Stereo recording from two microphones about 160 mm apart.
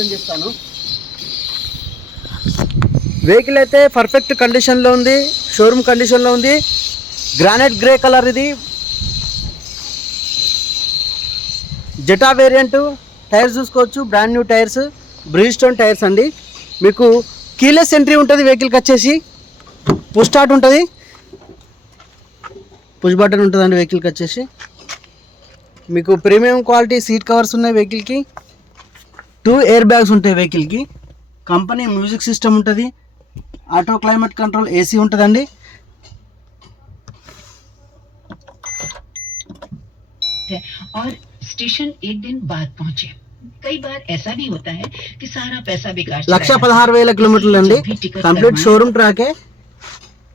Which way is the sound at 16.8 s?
10° left (ahead or behind).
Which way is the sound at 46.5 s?
20° left (ahead or behind).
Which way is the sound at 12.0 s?
5° left (ahead or behind).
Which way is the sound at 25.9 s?
Centre (ahead or behind).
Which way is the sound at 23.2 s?
5° left (ahead or behind).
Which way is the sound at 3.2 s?
15° right (ahead or behind).